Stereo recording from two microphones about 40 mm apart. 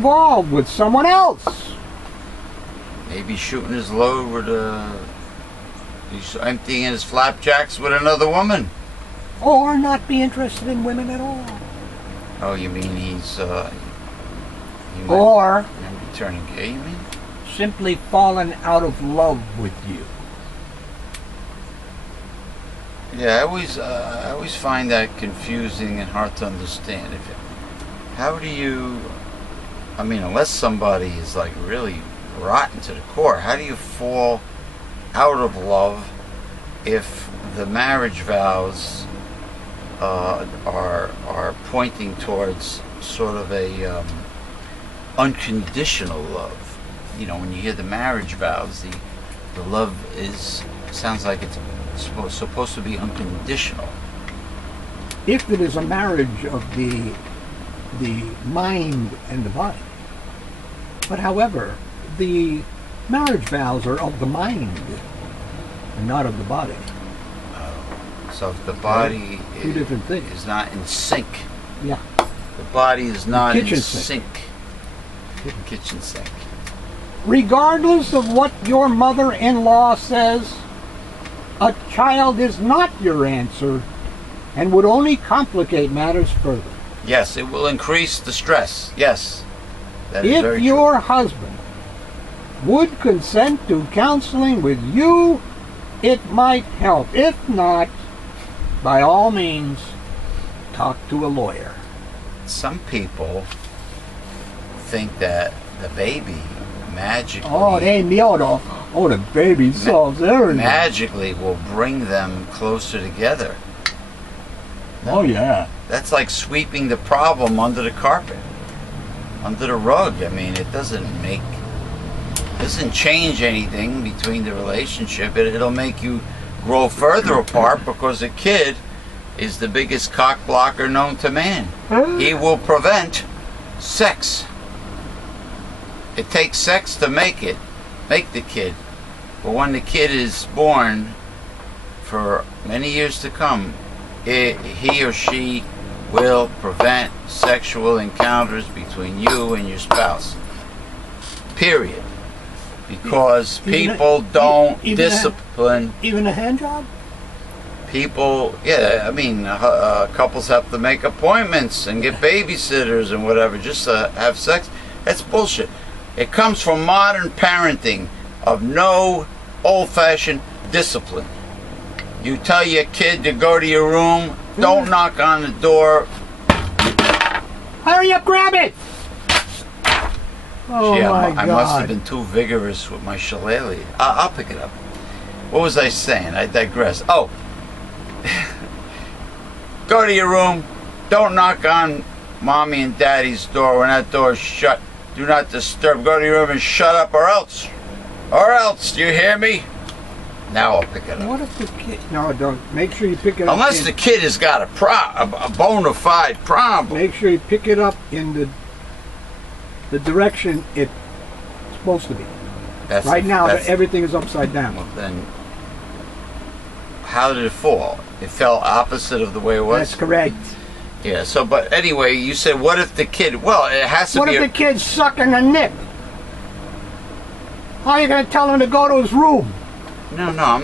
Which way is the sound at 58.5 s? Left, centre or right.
Left.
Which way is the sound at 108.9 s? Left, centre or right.
Left.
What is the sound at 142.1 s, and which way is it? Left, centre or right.
Speech, centre.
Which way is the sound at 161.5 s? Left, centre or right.
Centre.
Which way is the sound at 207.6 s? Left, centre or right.
Left.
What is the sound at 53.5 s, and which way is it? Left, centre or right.
Speech, centre.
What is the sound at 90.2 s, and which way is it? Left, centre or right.
Speech, left.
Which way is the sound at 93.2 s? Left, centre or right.
Left.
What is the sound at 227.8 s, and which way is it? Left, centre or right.
Speech, left.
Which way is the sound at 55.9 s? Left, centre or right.
Left.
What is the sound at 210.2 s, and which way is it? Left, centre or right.
Speech, left.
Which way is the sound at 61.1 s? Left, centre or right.
Left.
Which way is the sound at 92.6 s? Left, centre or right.
Left.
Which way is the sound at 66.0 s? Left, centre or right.
Left.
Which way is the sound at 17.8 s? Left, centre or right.
Left.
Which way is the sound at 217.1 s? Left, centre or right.
Centre.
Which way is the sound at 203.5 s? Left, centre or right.
Centre.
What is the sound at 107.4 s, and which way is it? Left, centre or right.
Speech, left.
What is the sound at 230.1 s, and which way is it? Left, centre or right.
Speech, centre.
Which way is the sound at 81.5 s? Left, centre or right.
Left.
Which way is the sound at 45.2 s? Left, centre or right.
Centre.